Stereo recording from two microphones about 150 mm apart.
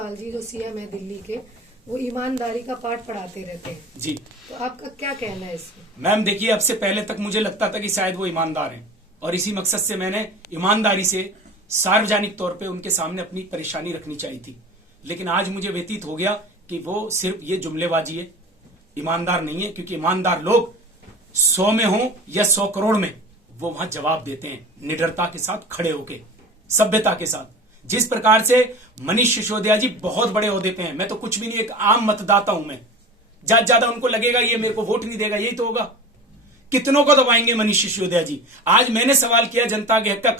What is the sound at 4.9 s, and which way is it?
A woman's voice, 45° right (ahead or behind).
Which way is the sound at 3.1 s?
45° right (ahead or behind).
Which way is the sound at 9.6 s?
15° right (ahead or behind).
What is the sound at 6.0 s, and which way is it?
Speech, 15° right (ahead or behind).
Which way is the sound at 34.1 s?
15° right (ahead or behind).